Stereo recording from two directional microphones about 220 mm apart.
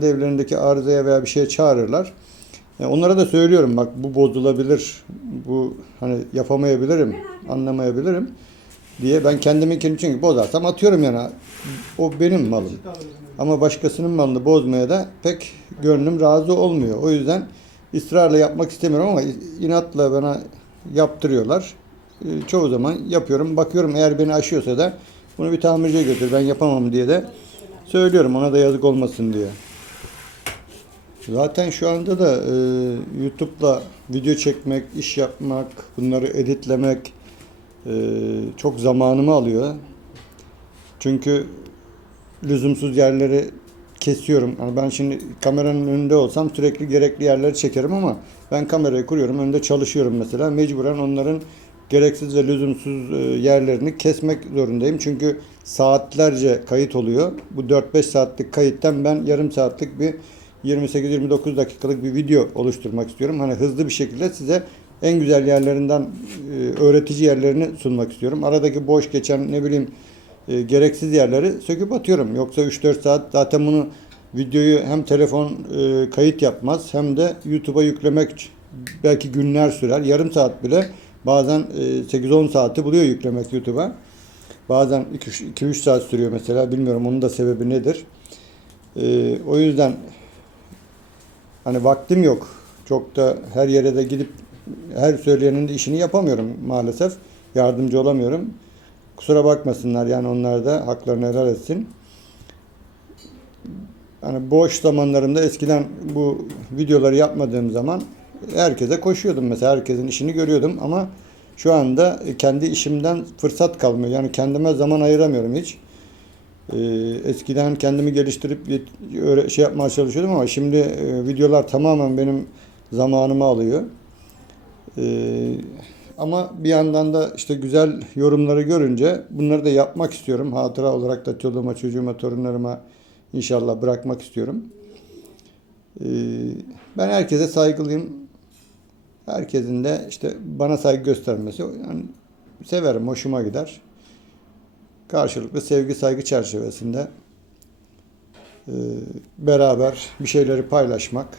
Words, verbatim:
devlerindeki arızaya veya bir şeye çağırırlar. Yani onlara da söylüyorum, bak bu bozulabilir, bu hani yapamayabilirim, anlamayabilirim diye. Ben kendiminkini çünkü bozarsam atıyorum yani. O benim malım. Ama başkasının malını bozmaya da pek gönlüm razı olmuyor. O yüzden ısrarla yapmak istemiyorum ama inatla bana yaptırıyorlar. Çoğu zaman yapıyorum. Bakıyorum eğer beni aşıyorsa da bunu bir tamirciye götür, ben yapamam diye de söylüyorum. Ona da yazık olmasın diye. Zaten şu anda da e, YouTube'la video çekmek, iş yapmak, bunları editlemek e, çok zamanımı alıyor. Çünkü lüzumsuz yerleri kesiyorum. Yani ben şimdi kameranın önünde olsam sürekli gerekli yerleri çekerim ama ben kamerayı kuruyorum, önünde çalışıyorum mesela. Mecburen onların gereksiz ve lüzumsuz yerlerini kesmek zorundayım. Çünkü saatlerce kayıt oluyor. Bu dört beş saatlik kayıttan ben yarım saatlik bir yirmi sekiz yirmi dokuz dakikalık bir video oluşturmak istiyorum. Hani hızlı bir şekilde size en güzel yerlerinden öğretici yerlerini sunmak istiyorum. Aradaki boş geçen ne bileyim e, gereksiz yerleri söküp atıyorum. Yoksa üç dört saat zaten bunu videoyu hem telefon e, kayıt yapmaz hem de YouTube'a yüklemek belki günler sürer. Yarım saat bile bazen e, sekiz on saati buluyor yüklemek YouTube'a. Bazen iki üç saat sürüyor mesela. Bilmiyorum onun da sebebi nedir. E, o yüzden hani vaktim yok. Çok da her yere de gidip her söyleyenin de işini yapamıyorum maalesef. Yardımcı olamıyorum. Kusura bakmasınlar yani, onlar da haklarını helal etsin. Hani boş zamanlarımda eskiden bu videoları yapmadığım zaman herkese koşuyordum mesela, herkesin işini görüyordum ama şu anda kendi işimden fırsat kalmıyor. Yani kendime zaman ayıramıyorum hiç. Ee, eskiden kendimi geliştirip şey yapmaya çalışıyordum ama şimdi e, videolar tamamen benim zamanımı alıyor. Ee, ama bir yandan da işte güzel yorumları görünce bunları da yapmak istiyorum. Hatıra olarak da çoluğuma, çocuğuma, torunlarıma inşallah bırakmak istiyorum. Ee, ben herkese saygılıyım. Herkesin de işte bana saygı göstermesi, yani severim, hoşuma gider. Karşılıklı sevgi, saygı çerçevesinde e, beraber bir şeyleri paylaşmak,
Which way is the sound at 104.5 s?
15° right (ahead or behind).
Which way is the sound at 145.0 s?
15° right (ahead or behind).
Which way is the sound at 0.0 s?
20° right (ahead or behind).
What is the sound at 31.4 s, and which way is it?
Speech, 20° right (ahead or behind).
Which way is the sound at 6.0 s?
20° right (ahead or behind).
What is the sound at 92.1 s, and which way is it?
Speech, 15° right (ahead or behind).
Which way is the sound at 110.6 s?
40° right (ahead or behind).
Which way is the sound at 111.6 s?
15° right (ahead or behind).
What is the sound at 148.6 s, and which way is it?
Speech, 15° right (ahead or behind).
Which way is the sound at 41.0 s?
20° right (ahead or behind).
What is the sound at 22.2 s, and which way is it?
Speech, 20° right (ahead or behind).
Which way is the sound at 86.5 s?
15° right (ahead or behind).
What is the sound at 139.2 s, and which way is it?
Speech, 15° right (ahead or behind).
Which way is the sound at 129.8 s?
15° right (ahead or behind).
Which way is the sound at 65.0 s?
15° right (ahead or behind).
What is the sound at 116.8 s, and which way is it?
Speech, 20° right (ahead or behind).